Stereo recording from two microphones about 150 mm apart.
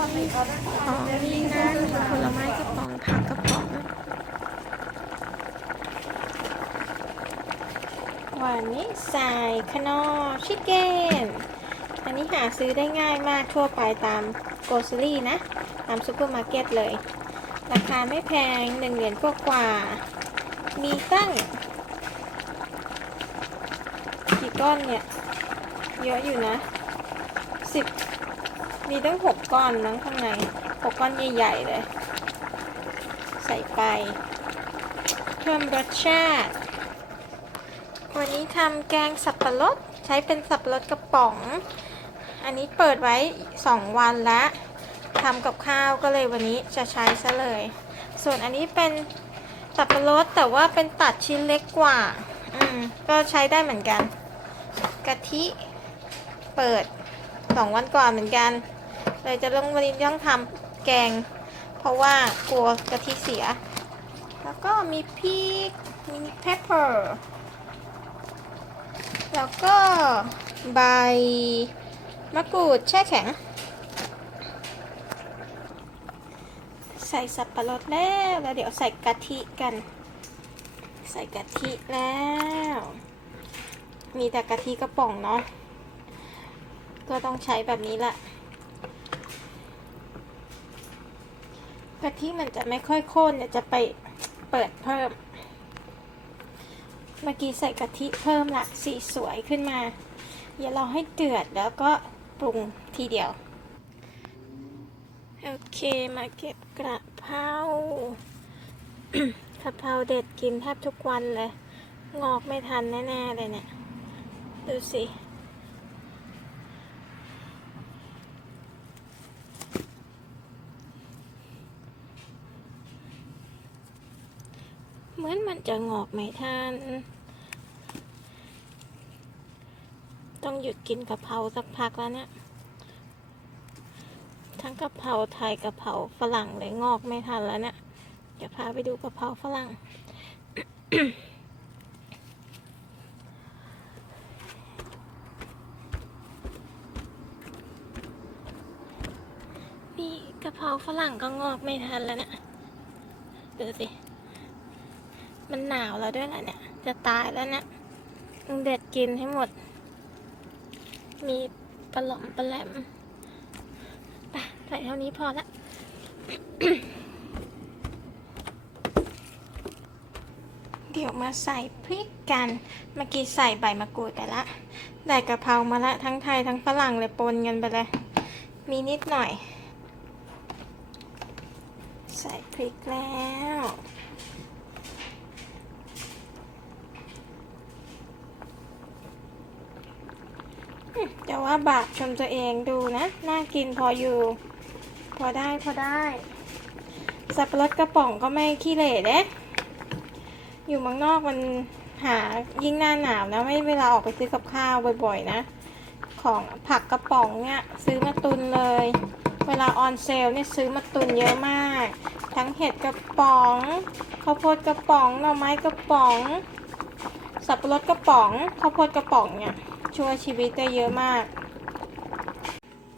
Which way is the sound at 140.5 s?
5° right (ahead or behind).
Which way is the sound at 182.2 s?
20° right (ahead or behind).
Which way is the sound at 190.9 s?
10° right (ahead or behind).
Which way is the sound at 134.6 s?
Centre (ahead or behind).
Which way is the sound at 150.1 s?
5° right (ahead or behind).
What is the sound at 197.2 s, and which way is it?
Speech, 10° right (ahead or behind).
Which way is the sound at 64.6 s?
15° left (ahead or behind).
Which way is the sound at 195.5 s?
10° left (ahead or behind).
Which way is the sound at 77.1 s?
5° right (ahead or behind).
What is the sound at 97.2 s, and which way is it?
A woman's voice, 5° right (ahead or behind).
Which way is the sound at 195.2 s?
10° right (ahead or behind).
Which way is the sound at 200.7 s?
5° right (ahead or behind).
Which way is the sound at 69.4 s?
20° left (ahead or behind).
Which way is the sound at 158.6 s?
45° right (ahead or behind).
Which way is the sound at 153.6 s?
5° right (ahead or behind).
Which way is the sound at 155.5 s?
Centre (ahead or behind).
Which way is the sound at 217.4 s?
5° right (ahead or behind).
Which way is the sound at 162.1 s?
Centre (ahead or behind).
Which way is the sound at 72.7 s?
20° left (ahead or behind).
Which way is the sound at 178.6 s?
5° left (ahead or behind).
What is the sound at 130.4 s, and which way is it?
A woman's voice, centre (ahead or behind).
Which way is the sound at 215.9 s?
Centre (ahead or behind).